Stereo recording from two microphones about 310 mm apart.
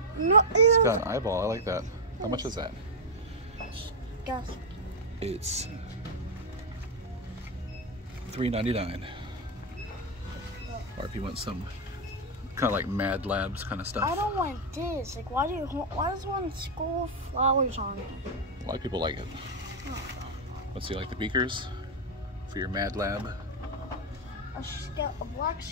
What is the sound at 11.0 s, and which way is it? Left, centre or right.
A man's voice, centre.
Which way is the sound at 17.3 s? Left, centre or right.
Right.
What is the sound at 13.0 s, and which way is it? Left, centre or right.
Speech, centre.